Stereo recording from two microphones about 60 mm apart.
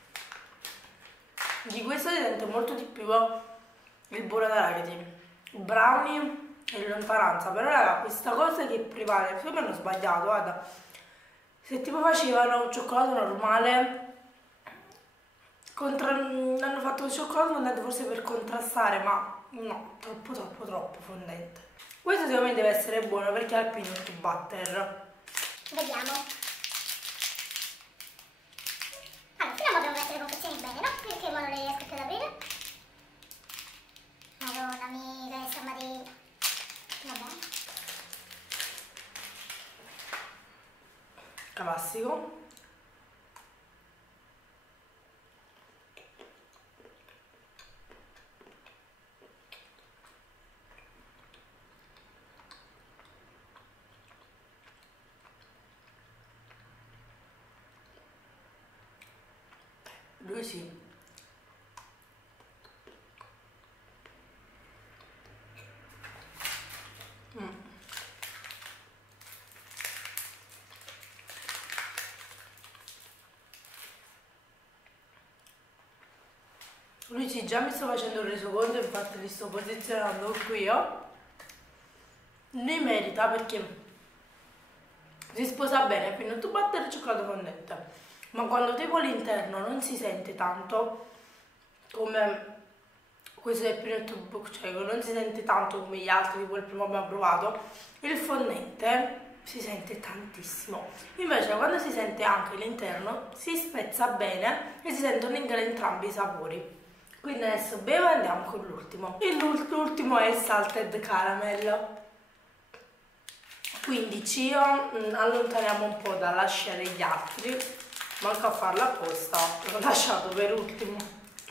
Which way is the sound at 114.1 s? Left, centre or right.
Centre.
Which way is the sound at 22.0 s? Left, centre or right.
Centre.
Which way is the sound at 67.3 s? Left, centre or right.
Centre.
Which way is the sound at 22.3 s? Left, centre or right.
Centre.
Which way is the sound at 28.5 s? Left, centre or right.
Centre.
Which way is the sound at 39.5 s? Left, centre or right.
Right.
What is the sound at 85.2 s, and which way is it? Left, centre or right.
Speech, centre.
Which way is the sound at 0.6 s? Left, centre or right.
Right.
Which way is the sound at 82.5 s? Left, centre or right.
Centre.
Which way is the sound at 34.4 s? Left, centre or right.
Centre.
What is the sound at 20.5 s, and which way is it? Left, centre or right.
Speech, centre.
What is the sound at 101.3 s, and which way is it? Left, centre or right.
Speech, centre.